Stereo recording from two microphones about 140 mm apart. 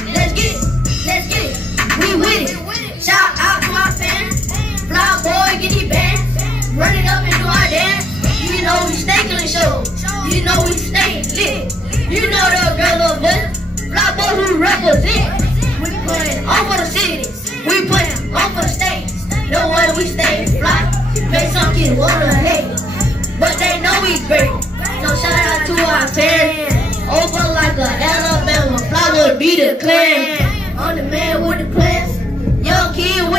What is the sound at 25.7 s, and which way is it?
Music, 5° right (ahead or behind).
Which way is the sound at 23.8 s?
10° right (ahead or behind).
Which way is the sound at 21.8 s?
20° right (ahead or behind).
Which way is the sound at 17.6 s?
Centre (ahead or behind).